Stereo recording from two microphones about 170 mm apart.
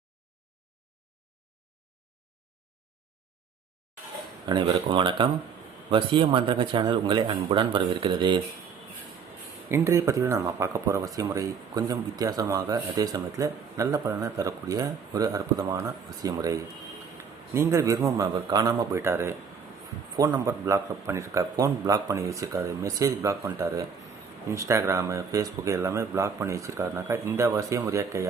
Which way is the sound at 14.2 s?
20° right (ahead or behind).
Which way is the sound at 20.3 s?
15° right (ahead or behind).